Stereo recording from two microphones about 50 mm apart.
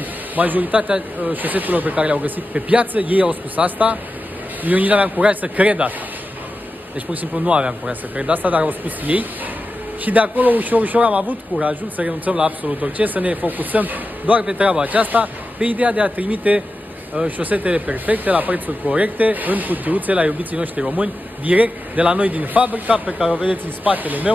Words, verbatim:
Majoritatea șosetelor pe care le-au găsit pe piață, ei au spus asta. Eu nici nu aveam curaj să cred asta. Deci pur și simplu nu aveam curaj să cred asta, dar au spus ei. Și de acolo ușor, ușor am avut curajul să renunțăm la absolut orice, să ne focusăm doar pe treaba aceasta, pe ideea de a trimite uh, șosetele perfecte, la prețuri corecte, în cutiuțe la iubiții noștri români, direct de la noi din fabrica, pe care o vedeți în spatele meu.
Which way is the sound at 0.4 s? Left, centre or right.
Right.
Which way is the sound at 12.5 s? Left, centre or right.
Right.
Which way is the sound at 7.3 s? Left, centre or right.
Centre.